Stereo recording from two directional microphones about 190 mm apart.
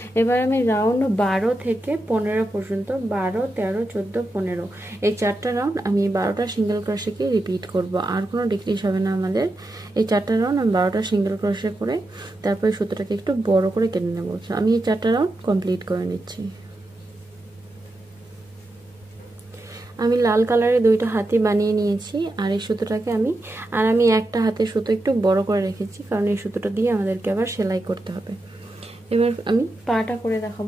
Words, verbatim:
এবার আমি রাউন্ড বারো থেকে পনেরো পর্যন্ত, বারো তেরো চোদ্দো পনেরো, এই চারটা রাউন্ড আমি বারোটা সিঙ্গেল ক্রোশেকে রিপিট করব। আর কোনো ডিক্রিজ হবে না আমাদের। এই চারটা রাউন্ড আমি বারোটা সিঙ্গেল ক্রোশে করে তারপরে সুতোটাকে একটু বড় করে কেটে নেব। আমি এই চারটা রাউন্ড কমপ্লিট করে নিচ্ছি। আমি লাল কালারের দুইটা হাতি বানিয়ে নিয়েছি আর এই সুতোটাকে আমি আর আমি একটা হাতের সুতো একটু বড় করে রেখেছি, কারণ এই সুতোটা দিয়ে আমাদেরকে আবার সেলাই করতে হবে। এবার আমি পাটা করে দেখাবো।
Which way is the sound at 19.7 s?
20° right (ahead or behind).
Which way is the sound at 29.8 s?
Centre (ahead or behind).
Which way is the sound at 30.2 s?
15° left (ahead or behind).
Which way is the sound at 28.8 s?
30° right (ahead or behind).